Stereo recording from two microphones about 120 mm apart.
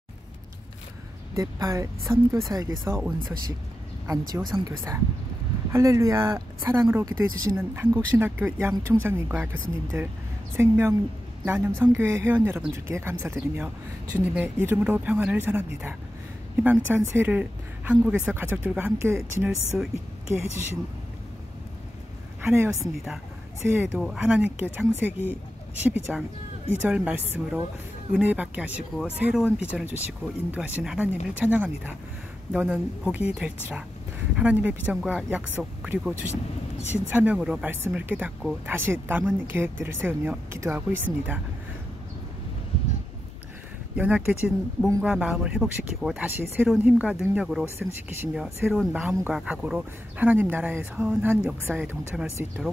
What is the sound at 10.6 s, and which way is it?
Speech, 20° right (ahead or behind).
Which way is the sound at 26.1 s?
Centre (ahead or behind).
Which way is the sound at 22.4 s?
20° right (ahead or behind).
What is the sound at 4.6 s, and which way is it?
Speech, 25° right (ahead or behind).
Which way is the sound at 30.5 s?
10° right (ahead or behind).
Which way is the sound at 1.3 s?
25° right (ahead or behind).